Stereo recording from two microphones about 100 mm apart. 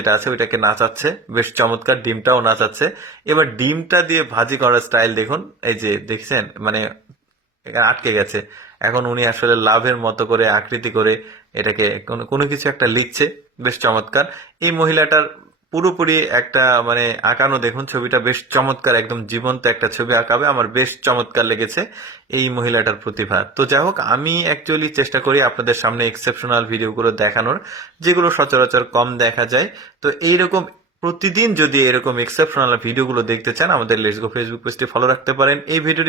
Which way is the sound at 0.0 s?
25° right (ahead or behind).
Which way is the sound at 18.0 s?
25° right (ahead or behind).